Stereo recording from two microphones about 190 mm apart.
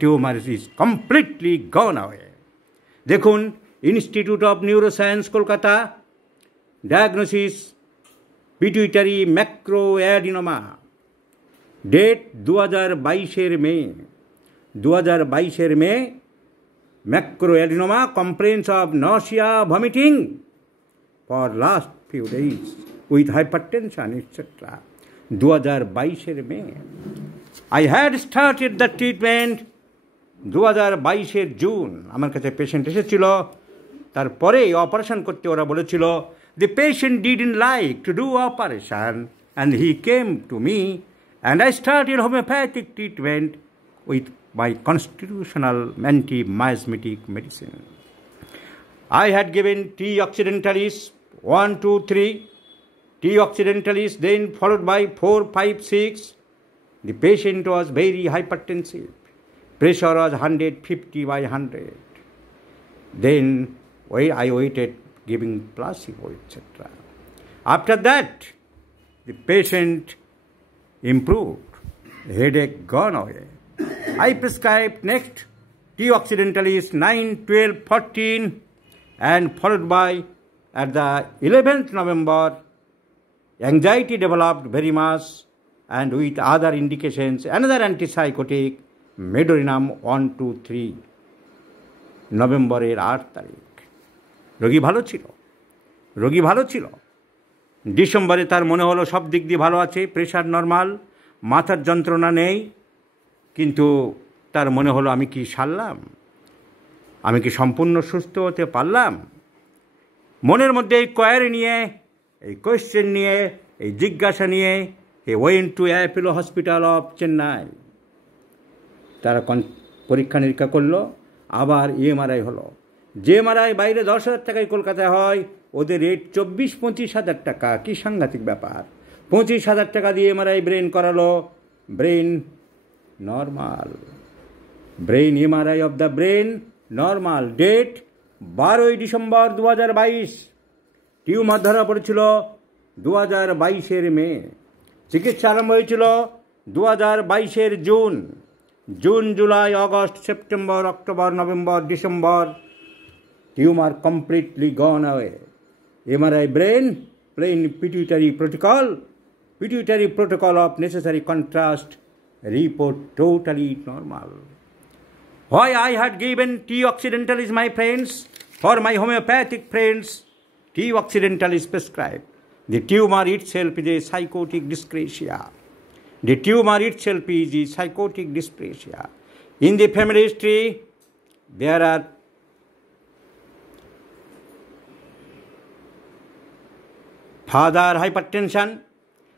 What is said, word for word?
Tumour is completely gone away. দেখুন institute of neuroscience Kolkata, diagnosis pituitary macro adenoma, date দু হাজার বাইশের মে দু হাজার বাইশের মে macro adenoma, compliance of nausea, vomiting for last few days with hypertension etcetera, দু হাজার বাইশের মে। I had started the treatment দু হাজার বাইশের জুন। আমার কাছে পেশেন্ট এসেছিল, তারপরে অপারেশন করতে ওরা বলেছিল। The patient didn't like to do operation and he came to me and I started homeopathic treatment with my constitutional anti-miasmatic medicine. I had given T. occidentalis one, two, three, T. occidentalis then followed by four, five, six. The patient was very hypertensive. Pressure was one hundred fifty by one hundred. Then I waited giving placebo, et cetera. After that, the patient improved, headache gone away. I prescribed next T. occidentalis nine, twelve, fourteen and followed by at the eleventh November, anxiety developed very much and with other indications, another antipsychotic, Medorinum one, two, three, নভেম্বরের আট তারিখ। রোগী ভালো ছিল, রোগী ভালো ছিল। ডিসেম্বরে তার মনে হলো সব দিক দিয়ে ভালো আছে, প্রেশার নর্মাল, মাথার যন্ত্রণা নেই, কিন্তু তার মনে হলো আমি কি সারলাম, আমি কি সম্পূর্ণ সুস্থ হতে পারলাম? মনের মধ্যে এই কোয়ারি নিয়ে, এই কোয়েশ্চেন নিয়ে, এই জিজ্ঞাসা নিয়ে he went to Apollo hospital of Chennai. তারা পরীক্ষা নিরীক্ষা করলো, আবার ইএমআরআই হলো। যে এমআরআই বাইরে দশ হাজার টাকায় কলকাতায় হয়, ওদের রেট চব্বিশ পঁচিশ হাজার টাকা। কী সাংঘাতিক ব্যাপার! পঁচিশ হাজার টাকা দিয়ে এমআরআই ব্রেন করালো, brain normal, brain MRI of the brain normal. Date বারোই ডিসেম্বর দু হাজার বাইশ। টিউমার ধরা পড়েছিল দু হাজার বাইশের মে, চিকিৎসা আরম্ভ হয়েছিল দু হাজার বাইশের June. June, July, August, September, October, November, December, tumour completely gone away. MRI brain, plane pituitary protocol, pituitary protocol of necessary contrast, report totally normal. Why I had given T. occidentalis, my friends, for my homeopathic friends, T. occidentalis prescribed. The tumor itself is a psychotic dyscrasia. The tumor itself is a psychotic dyscrasia. In the family history, there are father hypertension,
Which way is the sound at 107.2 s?
5° right (ahead or behind).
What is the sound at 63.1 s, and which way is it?
A man's voice, 5° right (ahead or behind).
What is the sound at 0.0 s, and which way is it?
A man's voice, 5° right (ahead or behind).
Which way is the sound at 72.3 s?
20° right (ahead or behind).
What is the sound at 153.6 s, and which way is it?
A man's voice, 15° right (ahead or behind).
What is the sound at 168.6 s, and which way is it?
A man's voice, 10° right (ahead or behind).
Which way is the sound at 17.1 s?
10° right (ahead or behind).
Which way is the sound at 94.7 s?
5° right (ahead or behind).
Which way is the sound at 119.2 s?
10° right (ahead or behind).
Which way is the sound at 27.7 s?
5° right (ahead or behind).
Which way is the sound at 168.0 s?
30° right (ahead or behind).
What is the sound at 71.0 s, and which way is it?
A man's voice, 10° right (ahead or behind).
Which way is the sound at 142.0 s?
10° right (ahead or behind).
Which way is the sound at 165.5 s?
10° right (ahead or behind).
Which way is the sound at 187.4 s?
Centre (ahead or behind).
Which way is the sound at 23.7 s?
10° right (ahead or behind).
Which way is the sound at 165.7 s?
10° right (ahead or behind).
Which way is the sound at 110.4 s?
5° right (ahead or behind).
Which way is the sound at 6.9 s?
5° right (ahead or behind).